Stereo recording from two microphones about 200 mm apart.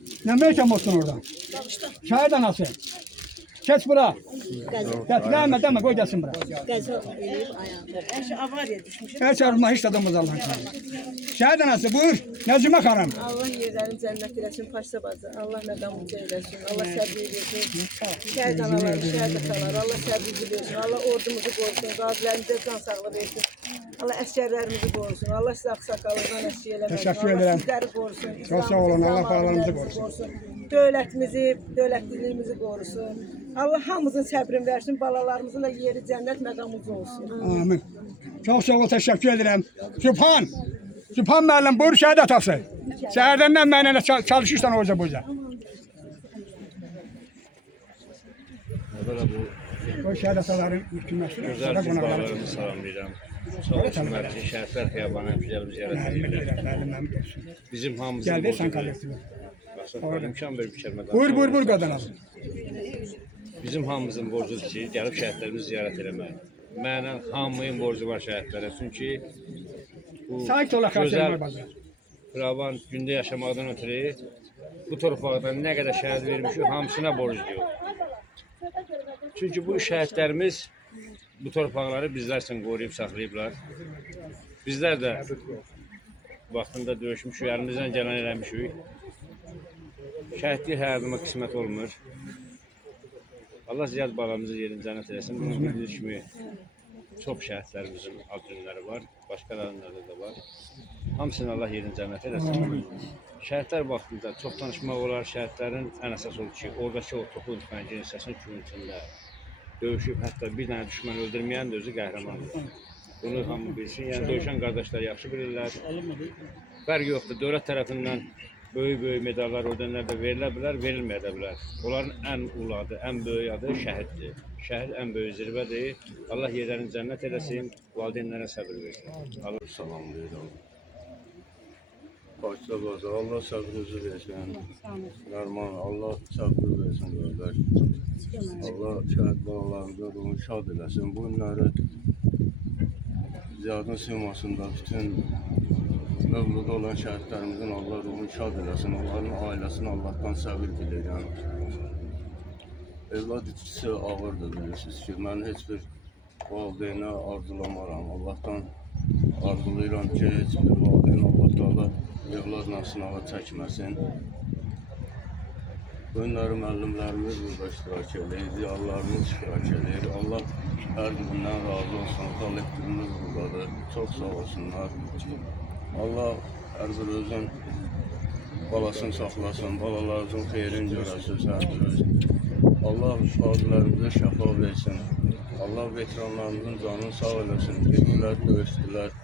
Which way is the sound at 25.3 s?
10° right (ahead or behind).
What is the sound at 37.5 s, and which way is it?
A man's voice, 50° left (ahead or behind).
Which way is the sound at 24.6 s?
40° right (ahead or behind).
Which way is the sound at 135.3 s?
Centre (ahead or behind).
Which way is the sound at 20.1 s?
50° right (ahead or behind).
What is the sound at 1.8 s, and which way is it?
Speech, 20° right (ahead or behind).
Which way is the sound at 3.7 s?
20° right (ahead or behind).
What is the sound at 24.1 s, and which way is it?
Speech, 15° right (ahead or behind).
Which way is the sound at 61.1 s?
45° right (ahead or behind).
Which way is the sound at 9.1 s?
55° left (ahead or behind).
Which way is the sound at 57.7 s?
5° right (ahead or behind).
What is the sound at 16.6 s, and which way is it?
Speech, 45° right (ahead or behind).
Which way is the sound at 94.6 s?
5° right (ahead or behind).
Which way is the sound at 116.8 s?
Centre (ahead or behind).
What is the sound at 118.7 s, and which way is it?
A man's voice, 10° right (ahead or behind).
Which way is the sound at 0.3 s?
10° right (ahead or behind).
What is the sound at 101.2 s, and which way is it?
Speech, 5° right (ahead or behind).